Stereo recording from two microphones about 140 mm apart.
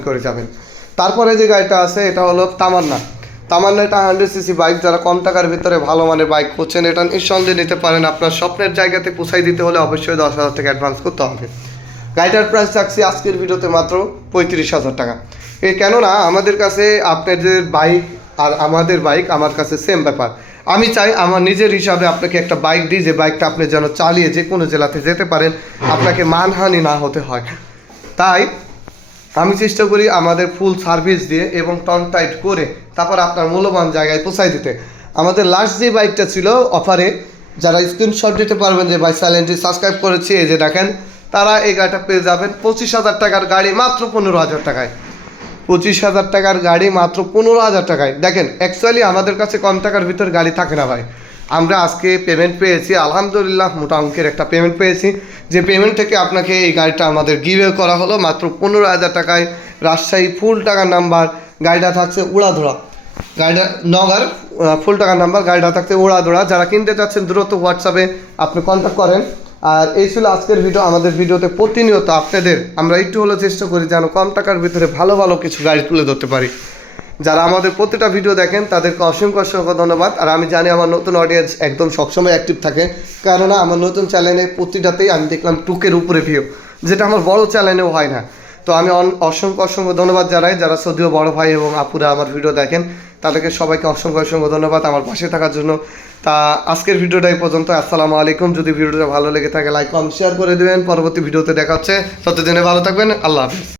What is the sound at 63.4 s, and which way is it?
Speech, 60° right (ahead or behind).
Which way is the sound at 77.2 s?
20° right (ahead or behind).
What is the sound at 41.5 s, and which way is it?
A man's voice, 5° left (ahead or behind).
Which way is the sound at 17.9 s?
25° right (ahead or behind).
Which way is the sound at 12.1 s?
15° right (ahead or behind).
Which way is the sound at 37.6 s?
30° right (ahead or behind).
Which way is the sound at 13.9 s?
Centre (ahead or behind).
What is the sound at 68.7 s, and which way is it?
Speech, 30° left (ahead or behind).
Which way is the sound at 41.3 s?
Centre (ahead or behind).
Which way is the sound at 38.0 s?
40° right (ahead or behind).